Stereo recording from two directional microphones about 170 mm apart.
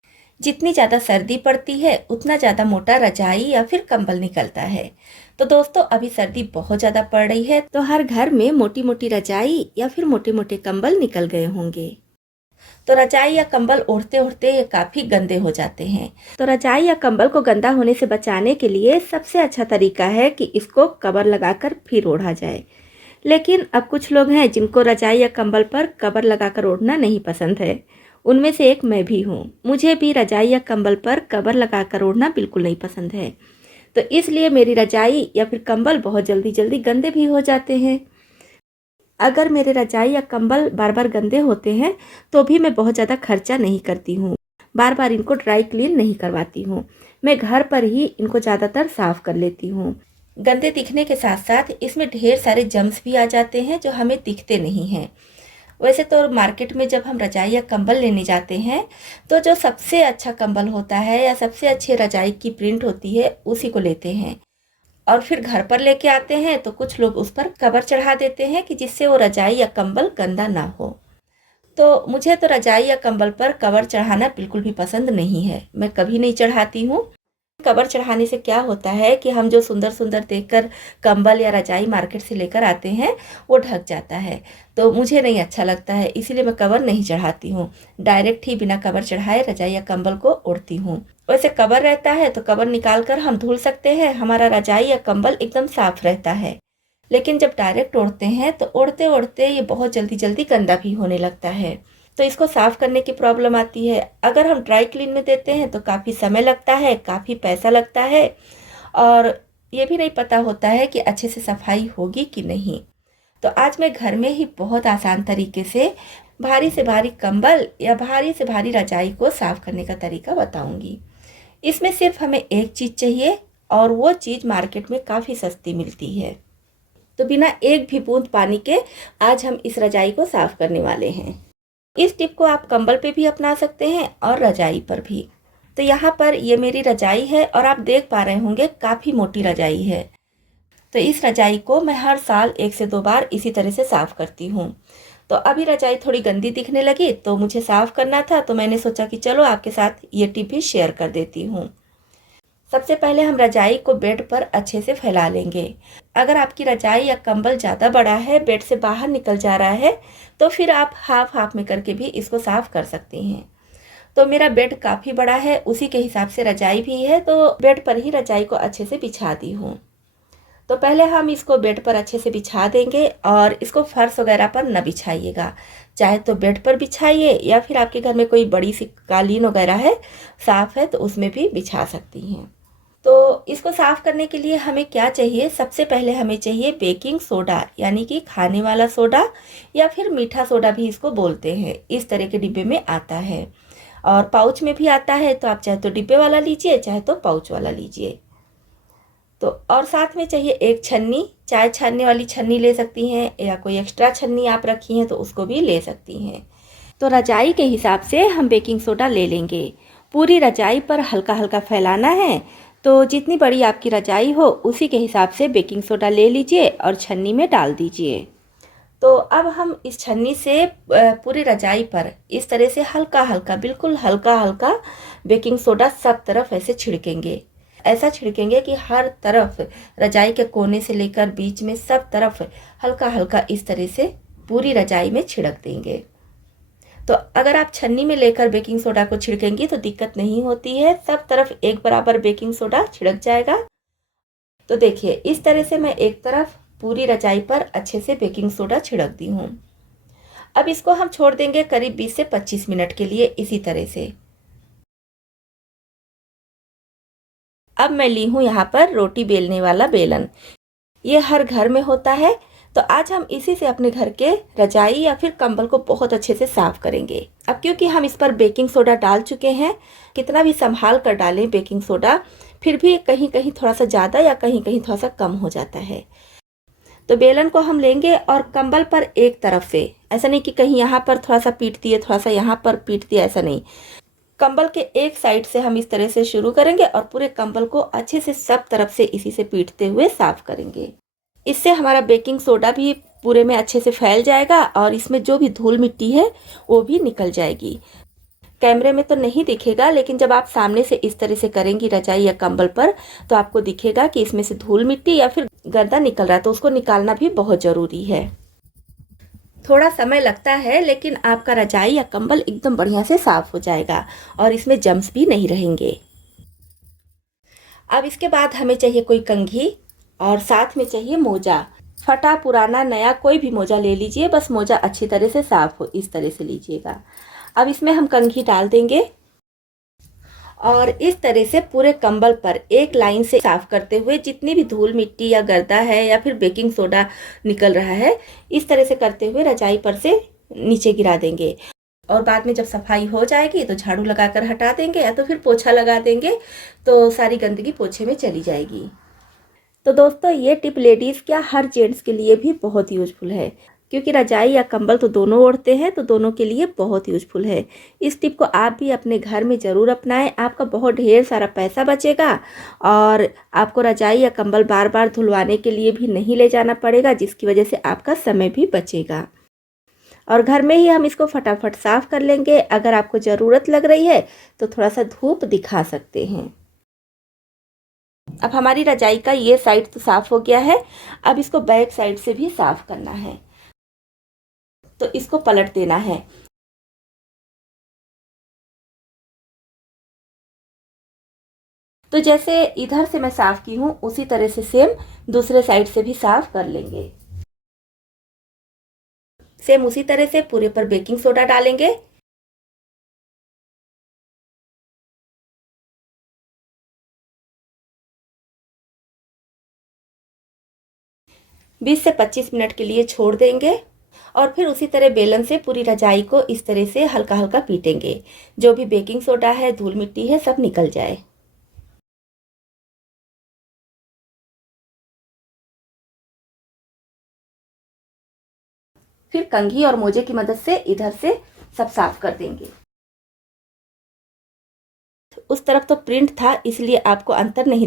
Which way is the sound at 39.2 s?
20° left (ahead or behind).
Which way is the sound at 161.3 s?
45° right (ahead or behind).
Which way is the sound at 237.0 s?
50° right (ahead or behind).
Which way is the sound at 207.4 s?
5° left (ahead or behind).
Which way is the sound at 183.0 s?
50° right (ahead or behind).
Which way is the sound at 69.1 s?
45° right (ahead or behind).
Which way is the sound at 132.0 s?
45° right (ahead or behind).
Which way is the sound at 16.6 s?
10° left (ahead or behind).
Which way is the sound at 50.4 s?
50° right (ahead or behind).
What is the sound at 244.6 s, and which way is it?
A woman's voice, 40° right (ahead or behind).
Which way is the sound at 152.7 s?
40° right (ahead or behind).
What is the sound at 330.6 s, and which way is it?
Speech, 45° right (ahead or behind).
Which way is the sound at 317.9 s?
45° right (ahead or behind).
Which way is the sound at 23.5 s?
10° left (ahead or behind).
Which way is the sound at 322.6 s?
30° right (ahead or behind).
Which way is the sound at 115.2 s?
50° right (ahead or behind).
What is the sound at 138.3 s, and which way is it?
A woman's voice, 40° right (ahead or behind).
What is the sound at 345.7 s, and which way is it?
A woman's voice, 60° right (ahead or behind).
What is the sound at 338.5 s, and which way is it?
A woman's voice, 40° right (ahead or behind).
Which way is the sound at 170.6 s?
45° right (ahead or behind).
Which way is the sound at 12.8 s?
45° right (ahead or behind).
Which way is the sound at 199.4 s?
45° right (ahead or behind).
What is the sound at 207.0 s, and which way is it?
A woman's voice, 5° left (ahead or behind).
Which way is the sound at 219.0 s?
35° right (ahead or behind).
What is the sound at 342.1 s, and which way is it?
Speech, 60° right (ahead or behind).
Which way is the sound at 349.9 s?
10° left (ahead or behind).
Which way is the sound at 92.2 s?
45° right (ahead or behind).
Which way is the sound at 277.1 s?
40° right (ahead or behind).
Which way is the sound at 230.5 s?
45° right (ahead or behind).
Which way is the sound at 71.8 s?
45° right (ahead or behind).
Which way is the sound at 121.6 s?
45° right (ahead or behind).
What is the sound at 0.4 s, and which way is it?
A woman's voice, 40° right (ahead or behind).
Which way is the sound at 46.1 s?
10° left (ahead or behind).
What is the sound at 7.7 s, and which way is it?
Speech, 10° left (ahead or behind).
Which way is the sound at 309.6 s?
50° right (ahead or behind).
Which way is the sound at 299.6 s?
35° right (ahead or behind).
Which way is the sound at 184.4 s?
50° right (ahead or behind).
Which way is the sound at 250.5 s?
40° right (ahead or behind).